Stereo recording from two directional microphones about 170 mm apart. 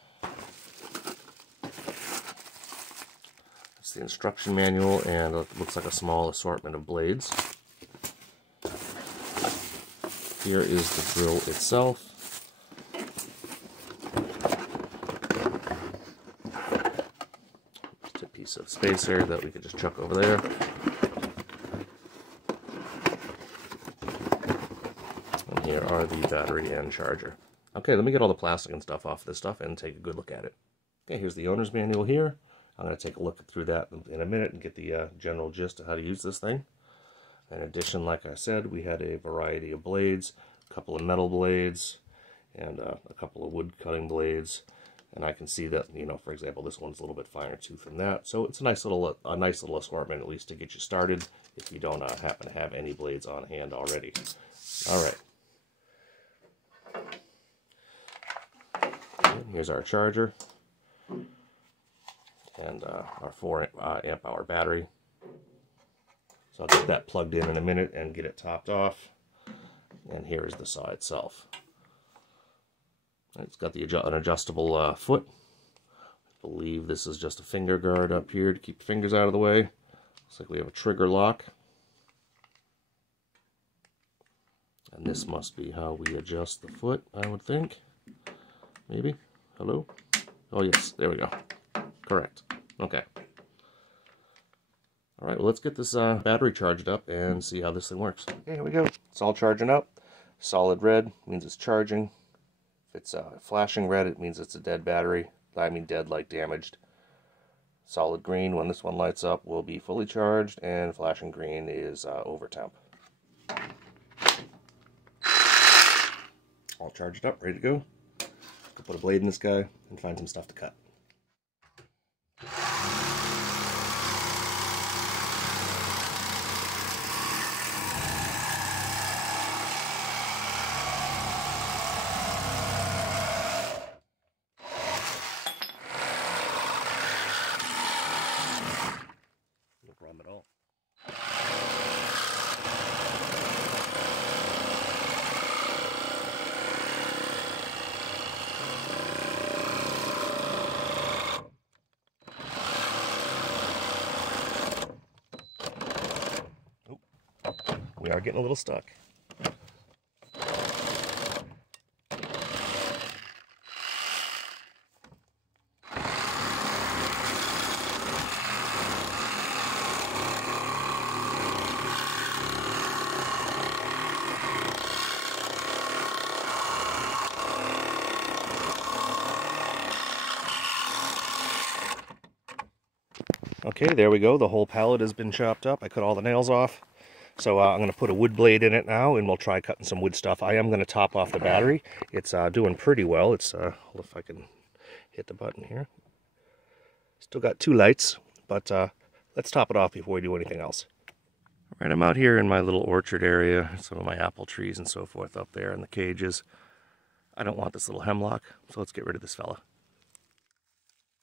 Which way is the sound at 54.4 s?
40° left (ahead or behind).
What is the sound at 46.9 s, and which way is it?
Speech, 40° left (ahead or behind).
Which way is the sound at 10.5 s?
35° left (ahead or behind).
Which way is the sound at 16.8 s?
30° left (ahead or behind).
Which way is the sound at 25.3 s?
30° left (ahead or behind).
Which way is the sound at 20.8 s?
Centre (ahead or behind).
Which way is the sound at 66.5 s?
40° left (ahead or behind).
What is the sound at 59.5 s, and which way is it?
Speech, 35° left (ahead or behind).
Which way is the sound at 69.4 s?
35° left (ahead or behind).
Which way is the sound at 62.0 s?
30° left (ahead or behind).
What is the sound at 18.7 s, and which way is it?
Speech, 15° left (ahead or behind).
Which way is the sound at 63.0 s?
20° left (ahead or behind).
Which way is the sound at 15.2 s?
10° right (ahead or behind).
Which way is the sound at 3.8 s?
25° left (ahead or behind).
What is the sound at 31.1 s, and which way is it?
Speech, 40° left (ahead or behind).